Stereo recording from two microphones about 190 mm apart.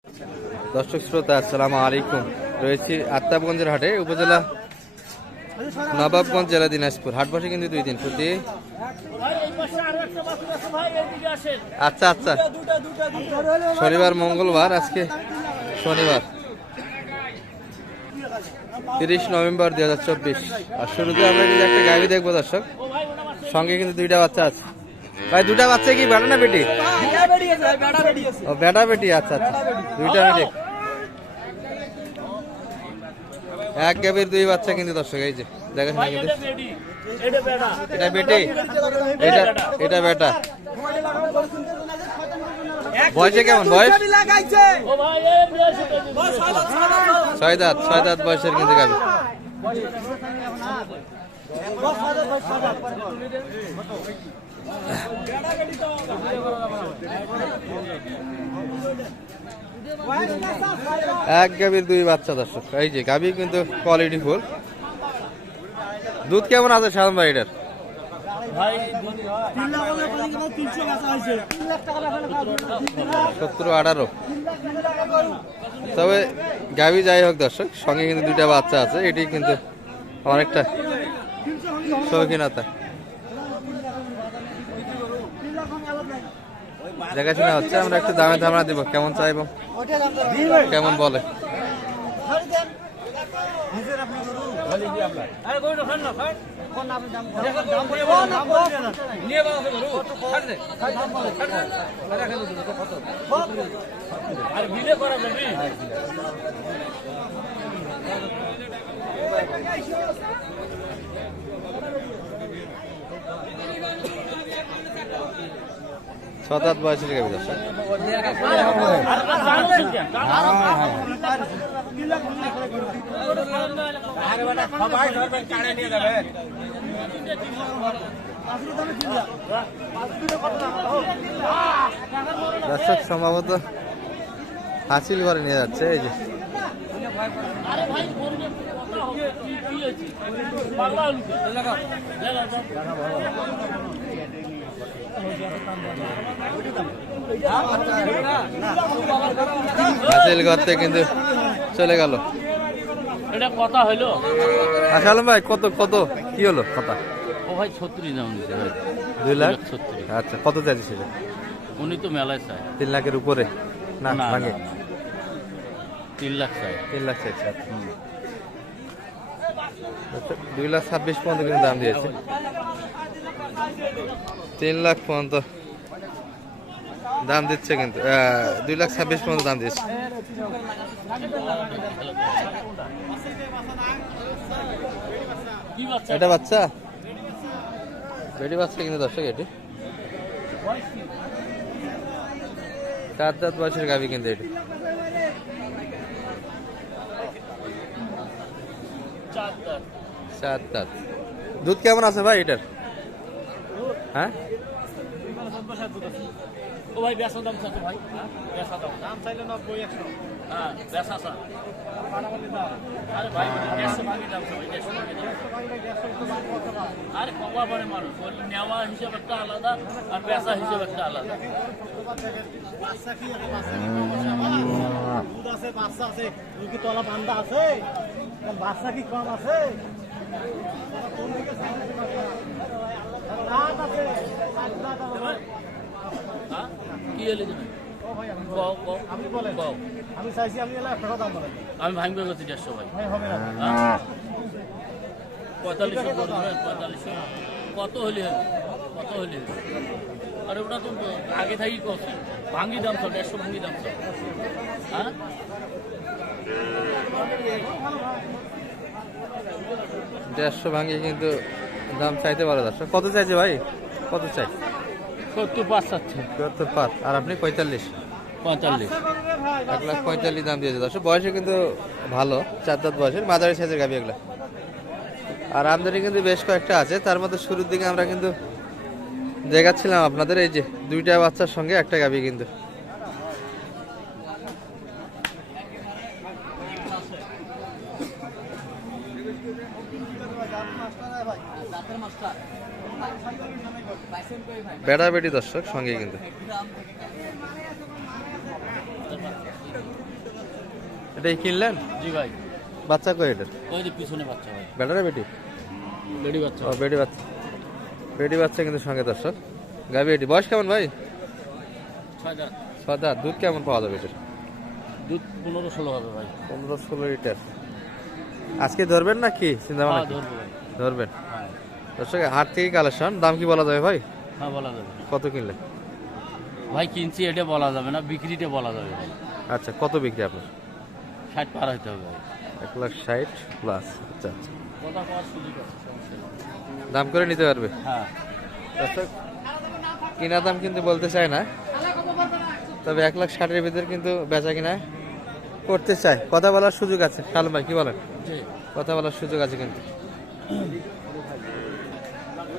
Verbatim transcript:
দর্শক শ্রোতা আসসালামু আলাইকুম। রয়েছি আত্তাবগঞ্জের হাটে, উপজেলা নবাবগঞ্জ, জেলা দিনাজপুর। হাট বসে কিন্তু দুই দিন প্রতি। আচ্ছা আচ্ছা শনিবার মঙ্গলবার, আজকে শনিবার তিরিশ নভেম্বর দুই হাজার চব্বিশ। আর শুরুতে আমরা কিন্তু একটা গাভী দেখবো দর্শক, সঙ্গে কিন্তু দুইটা বাচ্চা আছে। ভাই দুটা বাচ্চা কি বেটা না বেটি? ও বেটা বেটি। আচ্ছা আচ্ছা দুইটা মিলে এক গাভীর দুই বাচ্চা কিন্তু দর্শক। এই যে দেখেন কিন্তু এটা বেটি, এটা এটা বেটা। বয়সে কেমন? বয়স ছয় দাঁত, ছয় দাঁত বয়সের কিন্তু গাভী। এক গাভীর দুই বাচ্চা দর্শক। এই যে গাভী কিন্তু কোয়ালিটি ফুল। দুধ কেমন আছে শাওন ভাই এটার? সতেরো আঠারো। তবে গাভী যাই হোক দর্শক, সঙ্গে কিন্তু দুইটা বাচ্চা আছে। এটি কিন্তু অনেকটা শৌখিনতা দেখাশোনা হচ্ছে। আমরা একটু দামে ধারণা দিব, কেমন চাইব কেমন বলে। ছয় দাঁত বয়সের গাভী দর্শক। দর্শক সম্ভবত হাসিল ঘরে নিয়ে যাচ্ছে। এই যে হাসিল ঘর থেকে কিন্তু চলে গেল। এটা কথা হইলো আসালাম ভাই, কত কত কি হলো কথা? ও ভাই ছত্রিশ দাম দিচ্ছে ভাই, দুই লাখ ছত্রিশ। আচ্ছা কত চাইছে সেটা? উনি তো মেলায় চাই তিন লাখের উপরে। না ভাঙে তিন লাখ চাই, তিন লাখ চাইছে। দুই লাখ ছাব্বিশ পর্যন্ত কিন্তু দাম দিয়েছে। তিন লাখ পর্যন্ত দাম দিচ্ছে কিন্তু দুই লাখ ছাব্বিশ পর্যন্ত দাম দিচ্ছে। এটা বাচ্চা বেডি বাচ্চা কিন্তু দর্শক এটি চার চার বয়সের গাভী কিন্তু এটি চার দাঁত। দুধ কেমন আছে ভাই এটার? হ্যাঁ ও ভাই বেচা দাম কত ভাই? বেচা দাম দাম চাইলে নব্বই একশো। হ্যাঁ বেচা স্যার আরে ভাই দেড়শো ভাঙি দাম ভাই দেড়শো ভাঙি দাম আরে কমা পড়ে মানুষ নেওয়া হিসাব একটা আলাদা আর বেচা হিসাব একটা আলাদা। বাচ্চা কি আছে? বাচ্চা দুধ আছে বাচ্চা আছে রুগী তলা বান্ধা আছে বাচ্চা কি কম আছে? কোন দিকে রাত আছে রাত আছে হ্যাঁ কি এলে তুমি ও ভাই আমি কও কও আপনি বলেন কও আমি চাইছি আপনি এলা টাকা দাম বলেন আমি ভাঙবে গেছি দেড়শো ভাই ভাই হবে না পঁয়তাল্লিশশো বলবেন পঁয়তাল্লিশশো কত হলে কত হলে আরে ওটা তো আগে থাকি কত ভাঙি দাম তো দেড়শো ভাঙি দাম তো হ্যাঁ দেড়শো ভাঙি কিন্তু দাম চাইতে পারে দর্শক। কত চাইছে ভাই? কত চাই? সত্তর পাঁচ চাচ্ছে সত্তর পাঁচ আর আপনি পঁয়তাল্লিশ পঁয়তাল্লিশ এক লাখ পঁয়তাল্লিশ দাম দিয়েছে দর্শক। বয়সে কিন্তু ভালো চার দাঁত বয়সের মাঝারি সাইজের গাভী এগুলো আর আমদানি কিন্তু বেশ কয়েকটা আছে। তার মধ্যে শুরুর দিকে আমরা কিন্তু দেখাচ্ছিলাম আপনাদের এই যে দুইটা বাচ্চার সঙ্গে একটা গাভী কিন্তু বেড়া বেড়ি দর্শক সঙ্গে কিন্তু এটাই কিনলেন? জি ভাই। বাচ্চা কই এটার? ওই যে পিছনে বাচ্চা ভাই। বেড়া বেটি বেড়ি বাচ্চা ও বেড়ি বাচ্চা বেড়ি বাচ্চা কিন্তু সঙ্গে দর্শক গাভী এটি। বয়স কেমন ভাই? ছয় দাঁত ছয় দাঁত। দুধ কেমন পাওয়া যাবে এটার? দুধ পনেরো ষোলো হবে ভাই। পনেরো ষোলো লিটার। আজকে ধরবেন না কি চিন্তা ভাবনা? ধরবেন দর্শক। হাট থেকে কালেকশন দাম কি বলা যাবে ভাই? হ্যাঁ বলা যাবে। কত কিনলে ভাই? কিনছি এটা বলা যাবে না, বিক্রিটা বলা যাবে ভাই। আচ্ছা কত বিক্রি আপনার? ষাট পার হইতে হবে ভাই। এক লাখ ষাট প্লাস। আচ্ছা আচ্ছা কথা কওয়ার সুযোগ আছে, সমস্যা নেই, দাম করে নিতে পারবে। হ্যাঁ দর্শক কিনা দাম কিন্তু বলতে চায় না, তবে এক লাখ ষাটের ভিতরে কিন্তু বেচা কিনা করতে চায়। কথা বলার সুযোগ আছে। শালম ভাই কি বলেন? কথা বলার সুযোগ আছে কিন্তু।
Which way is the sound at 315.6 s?
35° left (ahead or behind).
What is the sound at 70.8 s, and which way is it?
Speech, 35° left (ahead or behind).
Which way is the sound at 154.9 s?
10° left (ahead or behind).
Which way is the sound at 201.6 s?
15° left (ahead or behind).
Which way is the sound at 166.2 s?
Centre (ahead or behind).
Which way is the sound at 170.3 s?
5° left (ahead or behind).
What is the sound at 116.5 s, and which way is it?
A man's voice, 5° left (ahead or behind).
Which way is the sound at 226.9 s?
25° right (ahead or behind).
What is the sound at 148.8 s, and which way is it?
Speech, 35° left (ahead or behind).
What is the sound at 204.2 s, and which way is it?
A man's voice, 10° left (ahead or behind).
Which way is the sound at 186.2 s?
15° left (ahead or behind).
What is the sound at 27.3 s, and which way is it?
A man's voice, 50° left (ahead or behind).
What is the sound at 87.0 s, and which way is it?
A man's voice, 10° left (ahead or behind).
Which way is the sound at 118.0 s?
10° right (ahead or behind).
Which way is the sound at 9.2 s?
15° left (ahead or behind).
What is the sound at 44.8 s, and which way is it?
Speech, 25° right (ahead or behind).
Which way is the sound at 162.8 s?
10° left (ahead or behind).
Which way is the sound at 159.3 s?
10° left (ahead or behind).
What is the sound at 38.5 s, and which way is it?
Speech, 20° right (ahead or behind).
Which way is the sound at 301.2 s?
5° left (ahead or behind).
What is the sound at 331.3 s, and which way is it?
Speech, centre (ahead or behind).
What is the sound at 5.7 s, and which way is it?
Speech, 20° right (ahead or behind).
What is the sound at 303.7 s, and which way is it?
Speech, 30° right (ahead or behind).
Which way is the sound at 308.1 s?
5° left (ahead or behind).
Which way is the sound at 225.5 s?
40° right (ahead or behind).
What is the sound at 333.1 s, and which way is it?
Speech, centre (ahead or behind).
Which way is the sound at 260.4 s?
5° left (ahead or behind).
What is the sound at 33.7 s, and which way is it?
Speech, centre (ahead or behind).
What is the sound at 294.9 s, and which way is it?
A man's voice, centre (ahead or behind).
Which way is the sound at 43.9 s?
55° right (ahead or behind).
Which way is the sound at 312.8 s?
5° left (ahead or behind).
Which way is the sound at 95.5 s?
10° left (ahead or behind).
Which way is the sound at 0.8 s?
5° left (ahead or behind).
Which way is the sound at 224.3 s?
35° right (ahead or behind).